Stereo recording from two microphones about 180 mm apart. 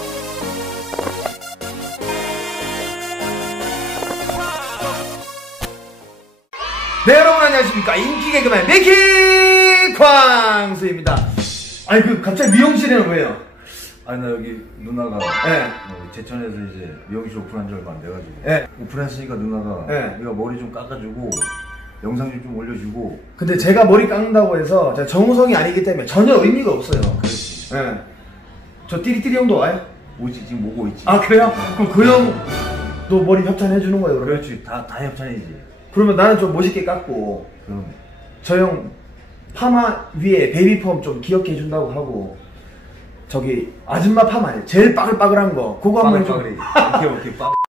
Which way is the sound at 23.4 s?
20° left (ahead or behind).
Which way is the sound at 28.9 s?
5° left (ahead or behind).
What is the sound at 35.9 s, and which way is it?
A man's voice, 10° left (ahead or behind).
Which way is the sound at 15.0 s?
Centre (ahead or behind).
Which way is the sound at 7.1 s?
10° left (ahead or behind).